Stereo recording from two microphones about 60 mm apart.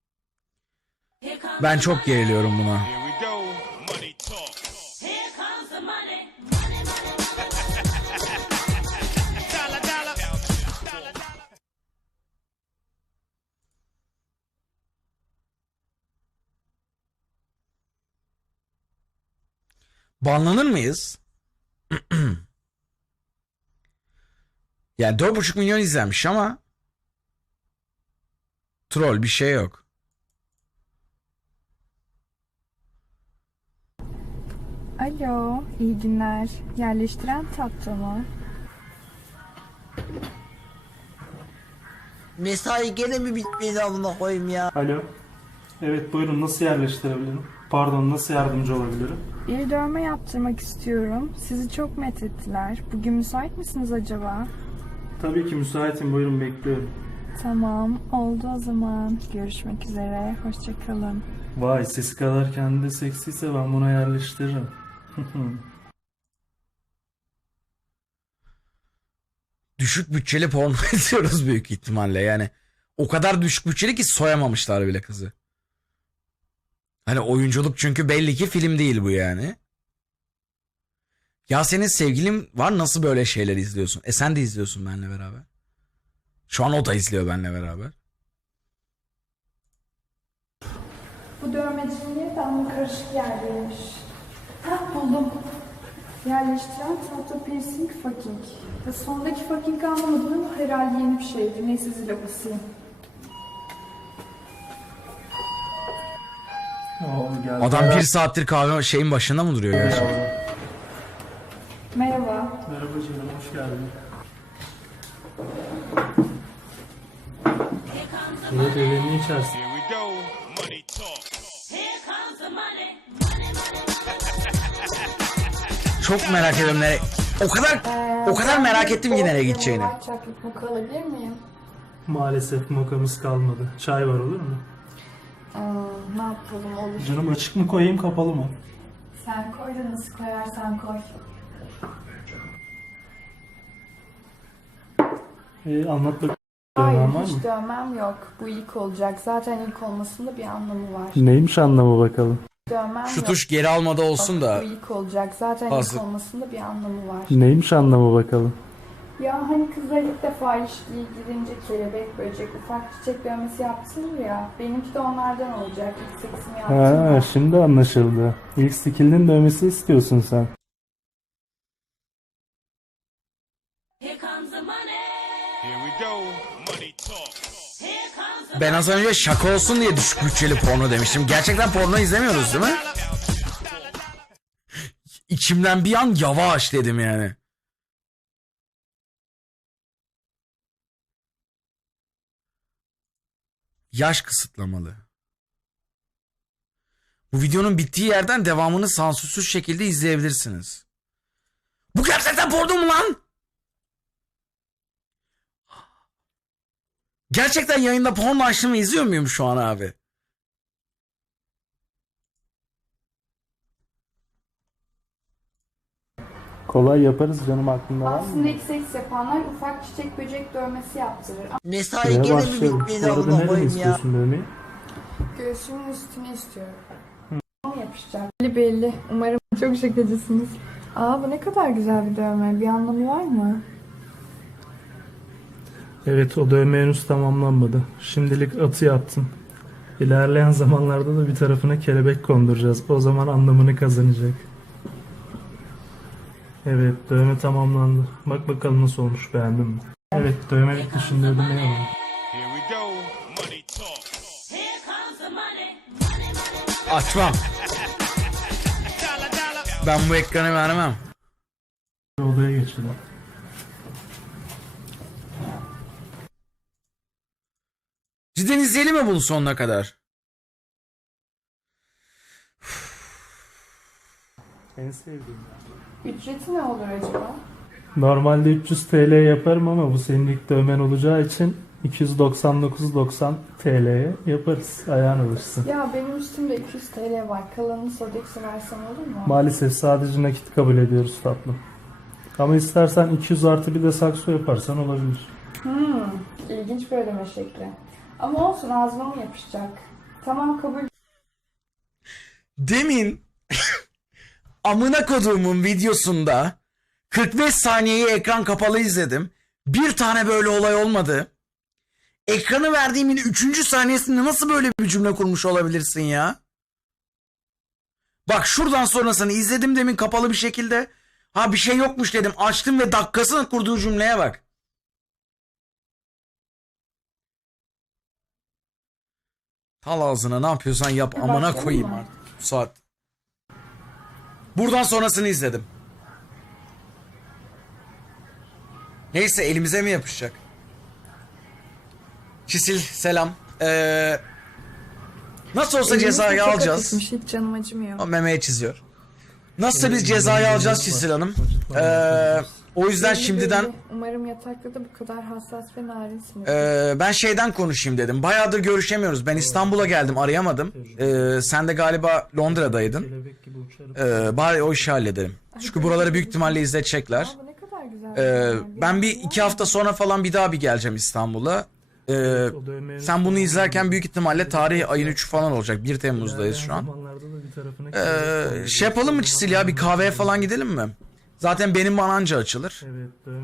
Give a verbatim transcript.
Ben çok geriliyorum buna. Banlanır mıyız? Yani dört buçuk milyon izlenmiş ama troll bir şey yok. Alo, iyi günler. Yerleştiren tatlı mı? Mesai gene mi bitmedi amına koyayım ya? Alo. Evet buyurun, nasıl yerleştirebilirim? Pardon, nasıl yardımcı olabilirim? Bir dövme yaptırmak istiyorum. Sizi çok methettiler. Bugün müsait misiniz acaba? Tabii ki müsaitim. Buyurun, bekliyorum. Tamam. Oldu o zaman. Görüşmek üzere. Hoşçakalın. Vay, sesi kadar kendi seksiyse ben buna yerleştiririm. Düşük bütçeli porno izliyoruz büyük ihtimalle. Yani o kadar düşük bütçeli ki soyamamışlar bile kızı. Hani oyunculuk çünkü belli ki film değil bu yani. Ya senin sevgilin var, nasıl böyle şeyler izliyorsun? E sen de izliyorsun benimle beraber. Şu an o da izliyor benimle beraber. Bu dövmecinin yeri de ama karışık yerdeymiş. Hah, buldum. Yerleştiren tatlı piercing fucking. Ya sondaki fucking anlamadım ama herhalde yeni bir şeydi. Neyse zile basayım. Oh, adam bir saattir kahve şeyin başında mı duruyor gerçekten? Merhaba. Merhaba canım, hoş geldin. Evet, evini içersin. Çok merak ediyorum nereye. O kadar ee, o kadar merak ettim ki nereye gideceğini. Moka alabilir miyim? Maalesef mokamız kalmadı. Çay var, olur mu? Hmm, ne yapalım, olur. Canım açık mı koyayım, kapalı mı? Sen koy da nasıl koyarsan koy. Ee, anlat bakalım. Hayır, hiç mı? Dövmem yok. Bu ilk olacak. Zaten ilk olmasında bir anlamı var. Neymiş anlamı bakalım? Dövmem Şu yok. Tuş geri almada olsun da. Bu ilk olacak. Zaten Hazır. ilk olmasında bir anlamı var. Neymiş anlamı bakalım? Ya hani kızlar ilk defa ilişkiye girince kelebek, böcek, ufak çiçek dövmesi yaptırır ya. Benimki de onlardan olacak. İlk seksimi yaptırdım. Ha, şimdi anlaşıldı. İlk skill'in dövmesi istiyorsun sen. Ben az önce şaka olsun diye düşük bütçeli porno demiştim. Gerçekten porno izlemiyoruz değil mi? İçimden bir an yavaş dedim yani. Yaş kısıtlamalı. Bu videonun bittiği yerden devamını sansürsüz şekilde izleyebilirsiniz. Bu gerçekten porno mu lan? Gerçekten yayında porno açtığımı izliyor muyum şu an abi? Kolay yaparız canım, aklında var mı? Aslında ilk seks yapanlar ufak çiçek böcek dövmesi yaptırır. Mesai gene mi bitmedi abla koyayım ya? Dövmeyi? Göğsümün üstüne istiyorum. Hı. Yapışacağım. Belli belli. Umarım çok şakacısınız. Aa, bu ne kadar güzel bir dövme. Bir anlamı var mı? Evet, o dövme henüz tamamlanmadı. Şimdilik atı yaptım. İlerleyen zamanlarda da bir tarafına kelebek konduracağız. O zaman anlamını kazanacak. Evet, dövme tamamlandı. Bak bakalım nasıl olmuş, beğendin mi? Evet, dövme bitti, şimdi ödemeye alalım. Açmam. Ben bu ekranı vermem. Odaya geçelim. Cidden izleyelim mi bunu sonuna kadar? En sevdiğim. Ücreti ne olur acaba? Normalde üç yüz T L yaparım ama bu senin ilk dövmen olacağı için iki yüz doksan dokuz doksan T L'ye yaparız. Ayağın alışsın. Ya benim üstümde iki yüz T L var. Kalanını Sodex'e versem olur mu? Maalesef sadece nakit kabul ediyoruz tatlım. Ama istersen iki yüz artı bir de sakso yaparsan olabilir. Hmm, ilginç bir ödeme şekli. Ama olsun, ağzıma mı yapışacak? Tamam, kabul. Demin amına koduğumun videosunda kırk beş saniyeyi ekran kapalı izledim. Bir tane böyle olay olmadı. Ekranı verdiğimin üçüncü saniyesinde nasıl böyle bir cümle kurmuş olabilirsin ya? Bak, şuradan sonrasını izledim demin kapalı bir şekilde. Ha, bir şey yokmuş dedim. Açtım ve dakikasını kurduğu cümleye bak. Al ağzına, ne yapıyorsan yap, amına koyayım artık bu saat. Buradan sonrasını izledim. Neyse, elimize mi yapışacak? Çisil selam. Ee, nasıl olsa elimiz cezayı alacağız. Hiç canım acımıyor. O memeye çiziyor. Nasıl biz cezayı alacağız Çisil Hanım? Ee, o yüzden belli şimdiden... Belli. Umarım yatakta da bu kadar hassas ve narinsiniz. Ee, ben şeyden konuşayım dedim. Bayağıdır görüşemiyoruz. Ben İstanbul'a geldim, arayamadım. Ee, sen de galiba Londra'daydın. Ee, bari o işi halledelim. Çünkü buraları büyük ihtimalle izletecekler. Ee, ben bir iki hafta sonra falan bir daha bir geleceğim İstanbul'a. Ee, sen bunu izlerken büyük ihtimalle tarih ayın üçü falan olacak. bir Temmuz'dayız şu an. Ee, şey yapalım mı Çisil ya, bir kahveye falan gidelim mi? Zaten benim bana anca açılır.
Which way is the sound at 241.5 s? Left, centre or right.
Centre.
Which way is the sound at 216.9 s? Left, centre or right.
Left.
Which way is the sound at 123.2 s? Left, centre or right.
Centre.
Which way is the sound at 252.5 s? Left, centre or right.
Centre.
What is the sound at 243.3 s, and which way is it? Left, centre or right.
A man's voice, centre.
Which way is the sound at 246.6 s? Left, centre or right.
Centre.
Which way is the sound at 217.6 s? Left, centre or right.
Left.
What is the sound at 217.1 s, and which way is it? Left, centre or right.
A man's voice, left.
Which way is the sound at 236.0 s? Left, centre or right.
Centre.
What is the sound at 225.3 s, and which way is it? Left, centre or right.
Speech, centre.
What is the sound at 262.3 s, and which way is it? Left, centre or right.
Speech, centre.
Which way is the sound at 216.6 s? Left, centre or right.
Left.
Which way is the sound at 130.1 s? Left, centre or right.
Centre.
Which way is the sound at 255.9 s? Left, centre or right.
Centre.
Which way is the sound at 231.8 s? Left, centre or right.
Right.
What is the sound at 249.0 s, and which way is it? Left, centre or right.
Speech, centre.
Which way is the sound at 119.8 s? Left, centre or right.
Centre.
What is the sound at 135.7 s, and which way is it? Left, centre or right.
Speech, centre.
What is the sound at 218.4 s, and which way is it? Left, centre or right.
Speech, centre.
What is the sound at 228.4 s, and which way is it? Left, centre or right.
A woman's voice, right.